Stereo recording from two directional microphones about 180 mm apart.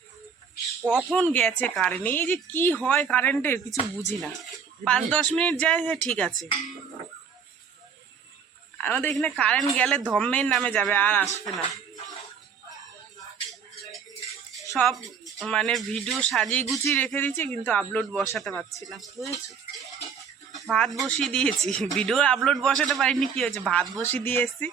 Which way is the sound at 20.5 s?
Centre (ahead or behind).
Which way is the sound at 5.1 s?
5° left (ahead or behind).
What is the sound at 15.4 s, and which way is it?
Speech, 5° left (ahead or behind).